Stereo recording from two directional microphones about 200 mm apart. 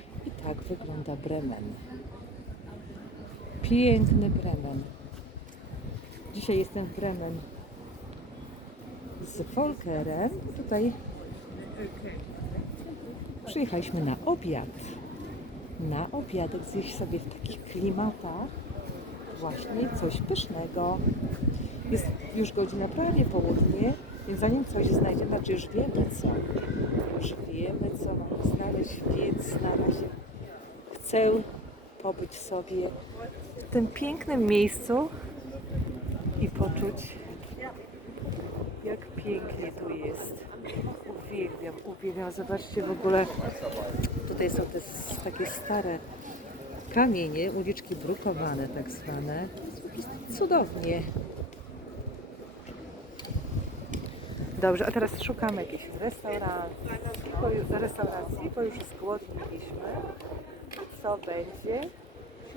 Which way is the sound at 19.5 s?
30° left (ahead or behind).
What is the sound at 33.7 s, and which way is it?
Speech, 10° left (ahead or behind).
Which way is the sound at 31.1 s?
35° left (ahead or behind).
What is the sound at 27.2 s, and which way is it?
Speech, 35° left (ahead or behind).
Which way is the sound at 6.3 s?
30° left (ahead or behind).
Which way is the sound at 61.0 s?
20° right (ahead or behind).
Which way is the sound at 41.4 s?
10° right (ahead or behind).